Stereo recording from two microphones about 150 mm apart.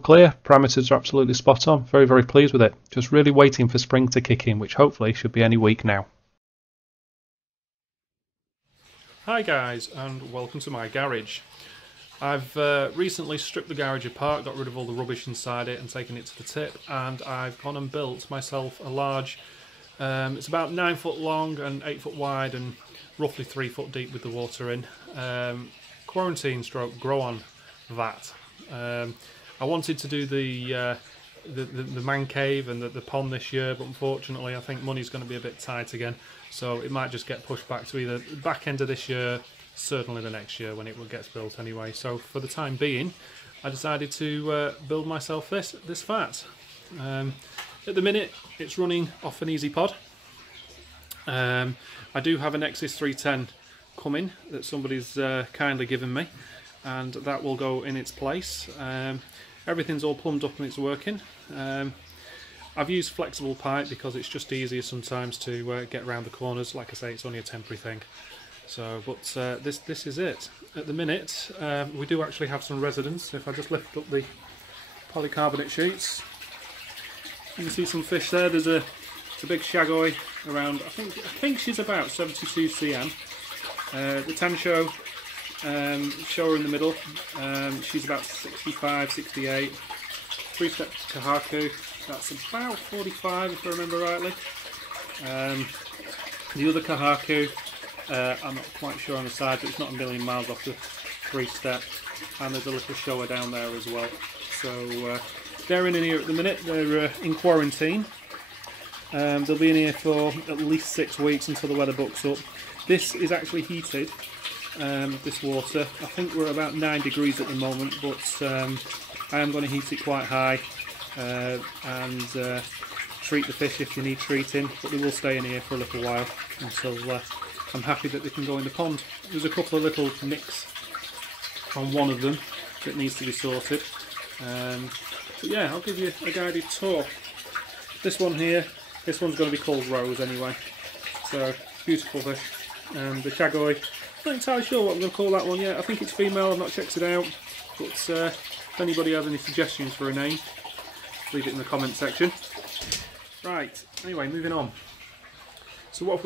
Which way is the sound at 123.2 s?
Centre (ahead or behind).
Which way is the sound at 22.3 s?
Centre (ahead or behind).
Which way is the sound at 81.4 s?
10° right (ahead or behind).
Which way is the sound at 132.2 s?
10° right (ahead or behind).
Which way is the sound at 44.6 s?
Centre (ahead or behind).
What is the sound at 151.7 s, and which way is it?
Speech, 10° right (ahead or behind).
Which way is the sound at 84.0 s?
10° right (ahead or behind).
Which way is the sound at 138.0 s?
10° right (ahead or behind).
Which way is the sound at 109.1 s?
15° right (ahead or behind).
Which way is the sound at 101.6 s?
10° right (ahead or behind).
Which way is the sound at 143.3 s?
10° right (ahead or behind).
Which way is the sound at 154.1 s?
15° right (ahead or behind).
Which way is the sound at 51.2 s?
Centre (ahead or behind).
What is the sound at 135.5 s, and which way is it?
Speech, 5° right (ahead or behind).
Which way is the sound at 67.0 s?
Centre (ahead or behind).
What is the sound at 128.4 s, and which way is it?
Speech, 10° right (ahead or behind).